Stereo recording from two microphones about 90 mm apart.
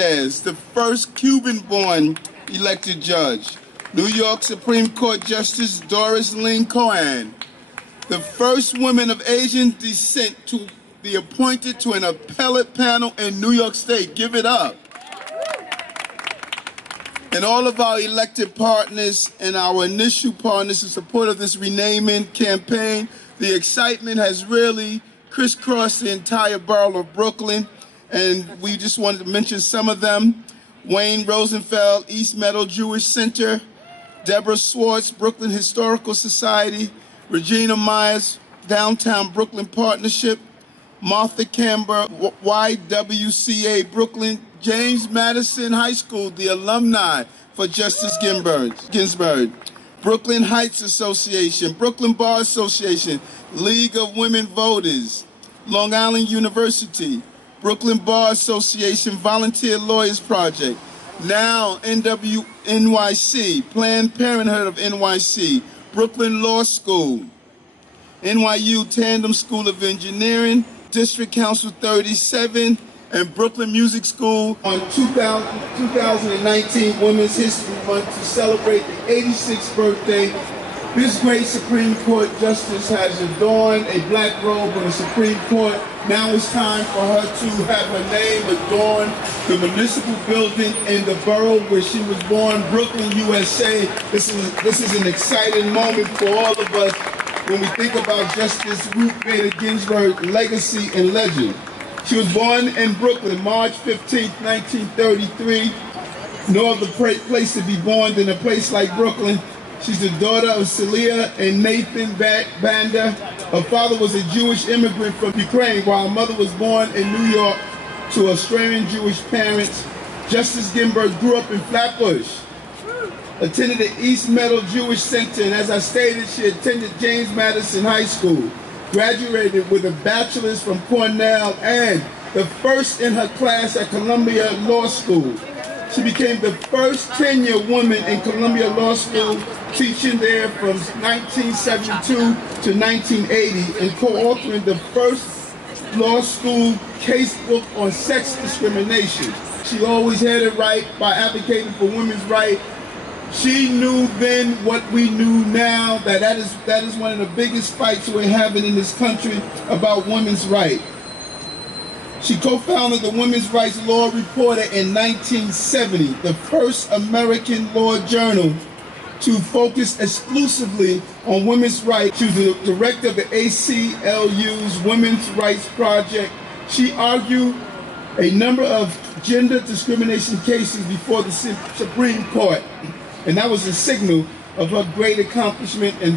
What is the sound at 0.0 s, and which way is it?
Speech, 15° left (ahead or behind).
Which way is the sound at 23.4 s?
15° left (ahead or behind).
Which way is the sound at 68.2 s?
15° left (ahead or behind).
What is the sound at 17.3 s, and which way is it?
Speech, 15° left (ahead or behind).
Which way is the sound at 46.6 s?
15° left (ahead or behind).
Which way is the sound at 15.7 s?
10° left (ahead or behind).